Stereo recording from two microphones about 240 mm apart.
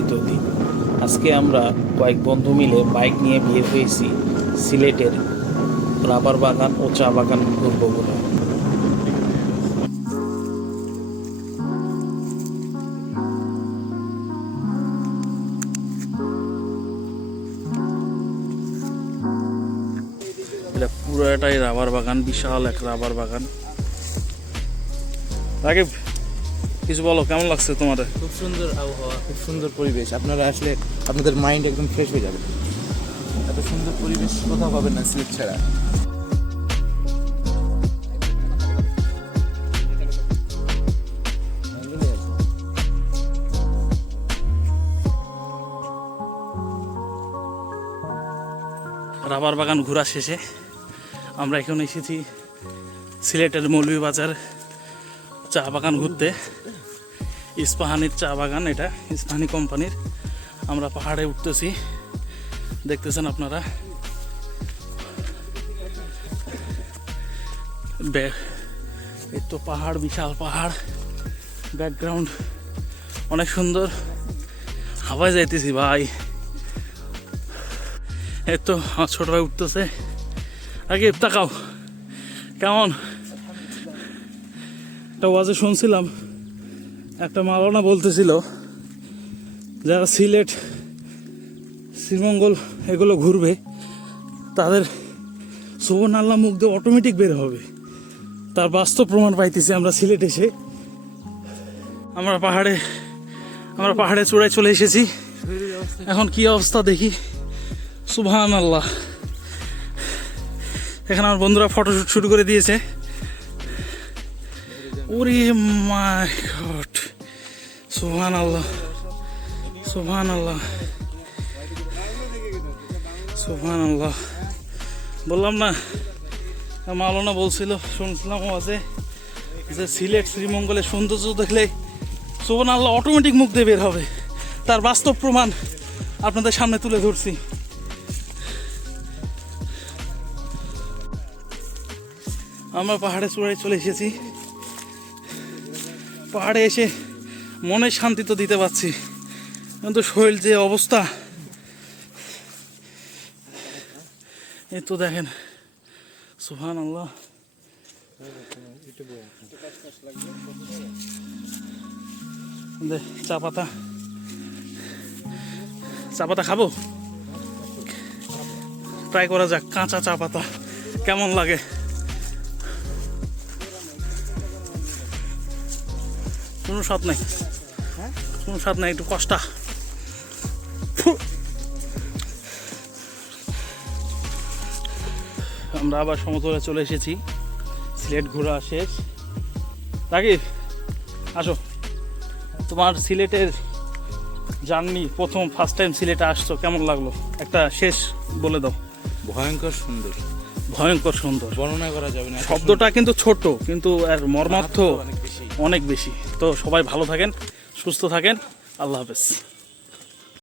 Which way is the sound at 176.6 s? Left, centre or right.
Centre.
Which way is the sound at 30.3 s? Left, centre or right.
Right.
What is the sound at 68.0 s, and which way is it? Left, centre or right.
Speech, centre.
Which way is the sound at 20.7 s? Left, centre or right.
Centre.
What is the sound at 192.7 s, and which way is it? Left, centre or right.
A man's voice, centre.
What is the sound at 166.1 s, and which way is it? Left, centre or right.
Speech, centre.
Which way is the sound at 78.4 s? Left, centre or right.
Centre.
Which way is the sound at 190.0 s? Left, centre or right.
Centre.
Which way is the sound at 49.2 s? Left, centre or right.
Centre.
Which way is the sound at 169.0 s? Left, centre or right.
Centre.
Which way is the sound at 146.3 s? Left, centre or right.
Centre.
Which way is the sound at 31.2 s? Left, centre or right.
Centre.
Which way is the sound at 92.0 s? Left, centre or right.
Right.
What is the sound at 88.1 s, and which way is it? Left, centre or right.
A man's voice, centre.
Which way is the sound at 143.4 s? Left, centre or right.
Centre.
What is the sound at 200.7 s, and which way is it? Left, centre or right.
Speech, centre.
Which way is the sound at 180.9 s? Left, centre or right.
Centre.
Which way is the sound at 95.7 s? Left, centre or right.
Right.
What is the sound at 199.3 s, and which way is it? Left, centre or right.
Speech, centre.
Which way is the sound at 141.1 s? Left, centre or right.
Centre.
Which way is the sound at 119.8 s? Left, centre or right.
Centre.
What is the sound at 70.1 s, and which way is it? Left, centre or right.
Speech, centre.